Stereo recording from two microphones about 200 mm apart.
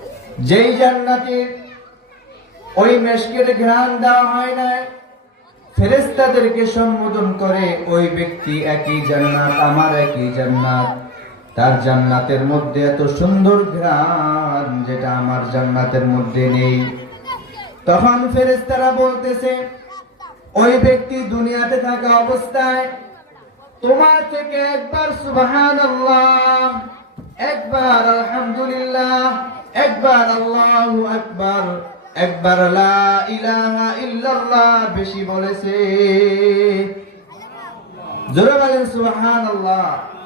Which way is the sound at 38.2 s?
55° left (ahead or behind).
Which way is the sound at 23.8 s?
55° left (ahead or behind).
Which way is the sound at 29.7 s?
55° left (ahead or behind).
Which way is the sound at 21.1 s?
55° left (ahead or behind).